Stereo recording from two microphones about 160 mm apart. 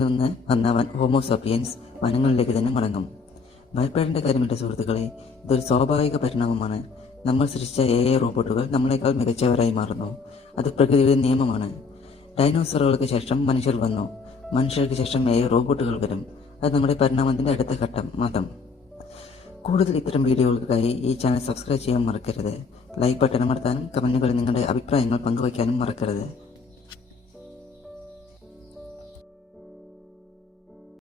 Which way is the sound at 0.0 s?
35° left (ahead or behind).